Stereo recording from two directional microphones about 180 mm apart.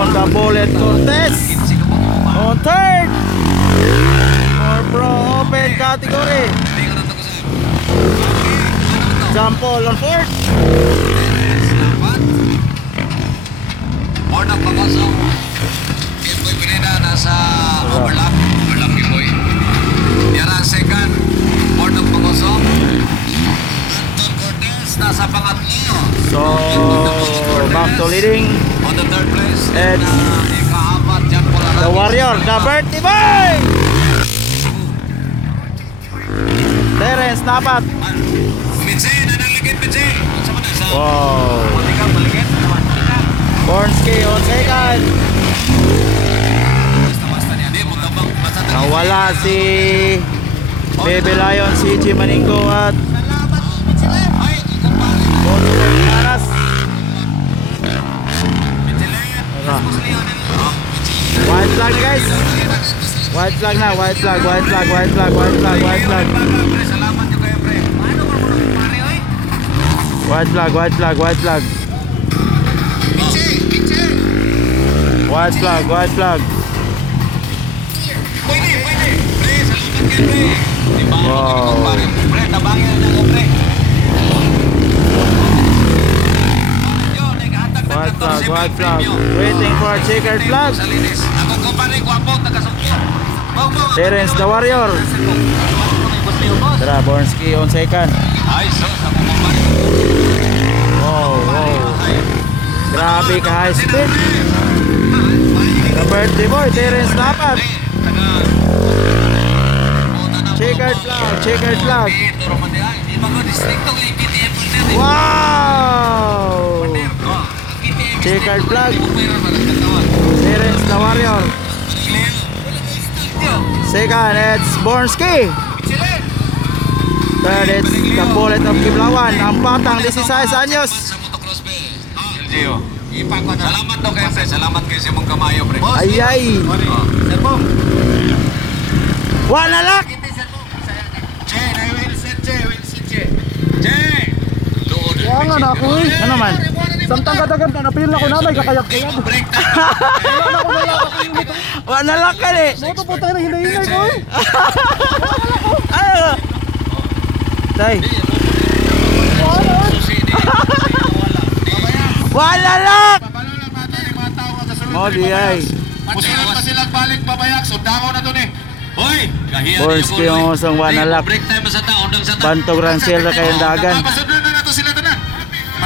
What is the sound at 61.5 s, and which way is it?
Speech, 15° left (ahead or behind).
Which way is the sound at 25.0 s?
65° left (ahead or behind).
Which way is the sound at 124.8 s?
10° left (ahead or behind).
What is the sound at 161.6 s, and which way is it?
Vehicle, 30° left (ahead or behind).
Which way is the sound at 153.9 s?
35° left (ahead or behind).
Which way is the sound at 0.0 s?
15° left (ahead or behind).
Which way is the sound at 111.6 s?
10° left (ahead or behind).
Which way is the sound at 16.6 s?
65° left (ahead or behind).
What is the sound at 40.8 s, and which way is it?
Speech, 25° left (ahead or behind).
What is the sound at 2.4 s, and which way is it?
Speech, 10° left (ahead or behind).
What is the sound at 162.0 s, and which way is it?
Speech, 10° left (ahead or behind).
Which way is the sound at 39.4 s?
30° left (ahead or behind).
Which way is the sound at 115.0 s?
10° left (ahead or behind).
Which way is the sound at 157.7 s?
10° left (ahead or behind).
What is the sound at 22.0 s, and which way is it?
Vehicle, 65° left (ahead or behind).